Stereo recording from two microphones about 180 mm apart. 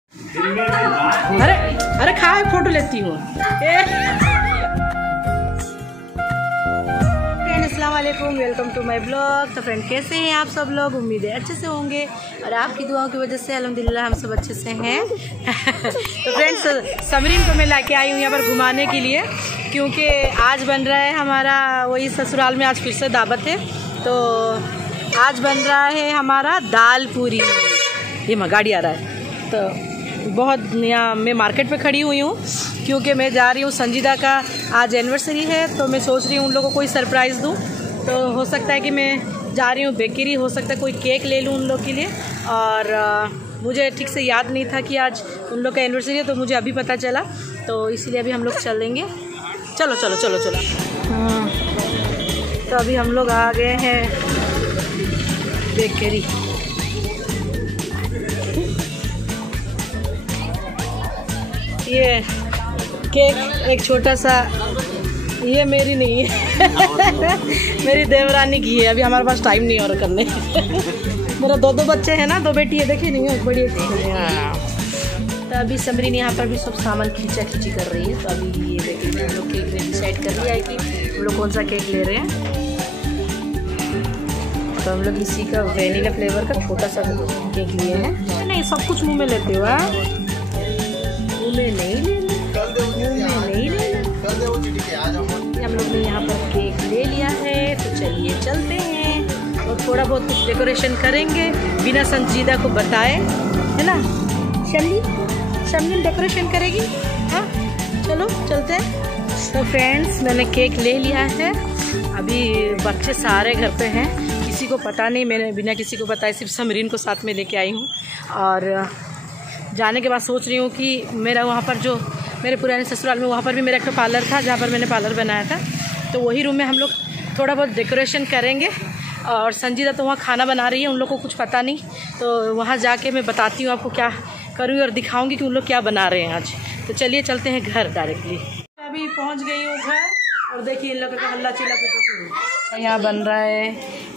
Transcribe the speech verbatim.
अरे अरे खाए फोटो लेती हूँ। अस्सलाम वालेकुम, वेलकम टू माय ब्लॉग। तो फ्रेंड कैसे हैं आप सब लोग? उम्मीद है अच्छे से होंगे और आपकी दुआओं की वजह से अल्हम्दुलिल्लाह हम सब अच्छे से हैं। तो फ्रेंड्स समरीन को मैं लाके आई हूँ यहाँ पर घुमाने के लिए, क्योंकि आज बन रहा है हमारा वही ससुराल में आज फिर से दावत है। तो आज बन रहा है हमारा दाल पूरी। ये माँ गाड़ी आ रहा है। तो बहुत यहाँ मैं मार्केट पे खड़ी हुई हूँ क्योंकि मैं जा रही हूँ, संजीदा का आज एनिवर्सरी है। तो मैं सोच रही हूँ उन लोगों को कोई सरप्राइज़ दूँ। तो हो सकता है कि मैं जा रही हूँ बेकरी, हो सकता है कोई केक ले लूँ उन लोग के लिए। और आ, मुझे ठीक से याद नहीं था कि आज उन लोग का एनिवर्सरी है, तो मुझे अभी पता चला। तो इसीलिए अभी हम लोग चलेंगे। चलो चलो चलो चलो हाँ। तो अभी हम लोग आ गए हैं बेकरी। ये केक एक छोटा सा, ये मेरी नहीं है मेरी देवरानी की है। अभी हमारे पास टाइम नहीं और करने मेरा दो दो बच्चे हैं ना, दो बेटी है, देखिए नहीं है, बड़ी है। तो अभी समरीन यहाँ पर भी सब सामान खींचा खींची कर रही है। तो अभी ये देखिए हम लोग केक ने डिसाइड कर लिया है कि हम लोग कौन सा केक ले रहे हैं। तो हम लोग इसी का वेनिला फ्लेवर का छोटा सा केक लिए हैं। नहीं सब कुछ मुँह में लेते हुआ मुँह में नहीं लेना, नहीं लेना। हम लोग ने यहाँ पर केक ले लिया है। तो चलिए चलते हैं और थोड़ा बहुत कुछ डेकोरेशन करेंगे बिना संजीदा को बताए, है ना। शमली शमली डेकोरेशन करेगी। हाँ चलो चलते हैं। तो फ्रेंड्स मैंने केक ले लिया है। अभी बच्चे सारे घर पे हैं, किसी को पता नहीं, मैंने बिना किसी को बताए सिर्फ समरीन को साथ में लेके आई हूँ। और जाने के बाद सोच रही हूँ कि मेरा वहाँ पर जो मेरे पुराने ससुराल में वहाँ पर भी मेरा एक पार्लर था जहाँ पर मैंने पार्लर बनाया था। तो वही रूम में हम लोग थोड़ा बहुत डेकोरेशन करेंगे। और संजीदा तो वहाँ खाना बना रही है, उन लोग को कुछ पता नहीं। तो वहाँ जाके मैं बताती हूँ आपको क्या करूँगी और दिखाऊँगी कि उन लोग क्या बना रहे हैं आज। तो चलिए चलते हैं घर डायरेक्टली। अभी पहुँच गई हूँ घर और देखिए इन लोगों का हल्ला चिल्ला पे शुरू। यहाँ बन रहा है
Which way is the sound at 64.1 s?
20° right (ahead or behind).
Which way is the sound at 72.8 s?
20° right (ahead or behind).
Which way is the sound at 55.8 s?
Centre (ahead or behind).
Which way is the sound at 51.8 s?
Centre (ahead or behind).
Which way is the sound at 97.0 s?
5° left (ahead or behind).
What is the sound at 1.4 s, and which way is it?
Speech, centre (ahead or behind).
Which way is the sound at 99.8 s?
Centre (ahead or behind).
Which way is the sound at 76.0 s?
Centre (ahead or behind).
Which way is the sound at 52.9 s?
10° right (ahead or behind).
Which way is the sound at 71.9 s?
10° right (ahead or behind).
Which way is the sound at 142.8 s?
Centre (ahead or behind).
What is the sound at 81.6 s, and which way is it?
Speech, 20° right (ahead or behind).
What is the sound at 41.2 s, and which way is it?
Speech, centre (ahead or behind).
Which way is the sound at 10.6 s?
Centre (ahead or behind).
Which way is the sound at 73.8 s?
Centre (ahead or behind).